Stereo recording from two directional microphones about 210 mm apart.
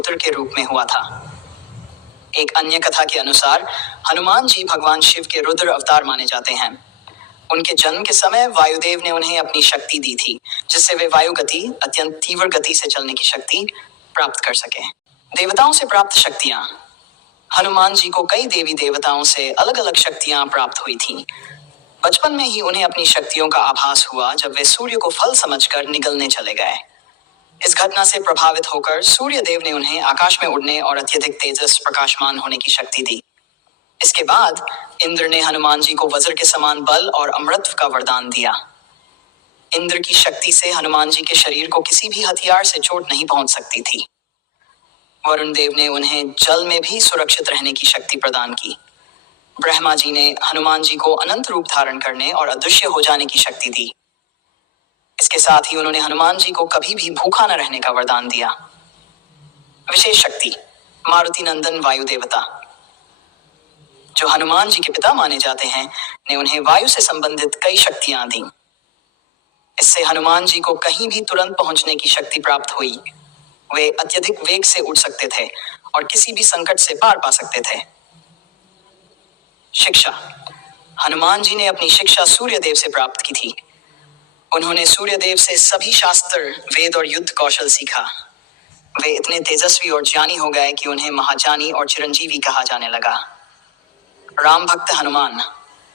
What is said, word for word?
पुत्र के रूप में हुआ था। एक अन्य कथा के अनुसार हनुमान जी भगवान शिव के रुद्र अवतार माने जाते हैं। उनके जन्म के समय वायुदेव ने उन्हें अपनी शक्ति दी थी, जिससे वे वायु गति, अत्यंत तीव्र गति से चलने की शक्ति प्राप्त कर सके। देवताओं से प्राप्त शक्तियां। हनुमान जी को कई देवी देवताओं से अलग अलग शक्तियां प्राप्त हुई थीं। बचपन में ही उन्हें अपनी शक्तियों का आभास हुआ जब वे सूर्य को फल समझकर निगलने चले गए। इस घटना से प्रभावित होकर सूर्य देव ने उन्हें आकाश में उड़ने और अत्यधिक तेजस प्रकाशमान होने की शक्ति दी। इसके बाद इंद्र ने हनुमान जी को वज्र के समान बल और अमरत्व का वरदान दिया। इंद्र की शक्ति से हनुमान जी के शरीर को किसी भी हथियार से चोट नहीं पहुंच सकती थी। वरुण देव ने उन्हें जल में भी सुरक्षित रहने की शक्ति प्रदान की। ब्रह्मा जी ने हनुमान जी को अनंत रूप धारण करने और अदृश्य हो जाने की शक्ति दी। इसके साथ ही उन्होंने हनुमान जी को कभी भी भूखा न रहने का वरदान दिया। विशेष शक्ति। मारुति नंदन वायु देवता, जो हनुमान जी के पिता माने जाते हैं, ने उन्हें वायु से संबंधित कई शक्तियां दी। इससे हनुमान जी को कहीं भी तुरंत पहुंचने की शक्ति प्राप्त हुई। वे अत्यधिक वेग से उड़ सकते थे और किसी भी संकट से पार पा सकते थे। शिक्षा। हनुमान जी ने अपनी शिक्षा सूर्यदेव से प्राप्त की थी। उन्होंने सूर्यदेव से सभी शास्त्र, वेद और युद्ध कौशल सीखा। वे इतने तेजस्वी और ज्ञानी हो गए कि उन्हें महाज्ञानी और चिरंजीवी कहा जाने लगा। राम भक्त हनुमान।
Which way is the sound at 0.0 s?
45° left (ahead or behind).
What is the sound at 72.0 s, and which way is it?
Speech, 45° left (ahead or behind).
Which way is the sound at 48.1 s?
45° left (ahead or behind).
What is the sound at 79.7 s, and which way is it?
Speech, 45° left (ahead or behind).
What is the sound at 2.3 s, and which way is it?
A man's voice, 45° left (ahead or behind).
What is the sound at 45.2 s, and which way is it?
A woman's voice, 45° left (ahead or behind).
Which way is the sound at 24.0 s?
45° left (ahead or behind).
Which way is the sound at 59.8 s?
45° left (ahead or behind).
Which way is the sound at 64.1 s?
45° left (ahead or behind).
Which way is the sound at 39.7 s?
45° left (ahead or behind).